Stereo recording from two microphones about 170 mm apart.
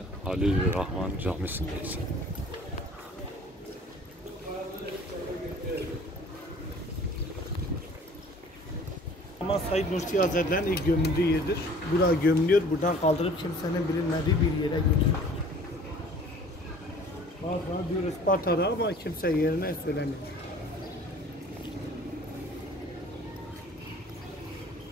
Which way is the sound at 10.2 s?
55° left (ahead or behind).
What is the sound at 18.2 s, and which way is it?
Speech, 60° left (ahead or behind).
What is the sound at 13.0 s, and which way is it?
Speech, 35° left (ahead or behind).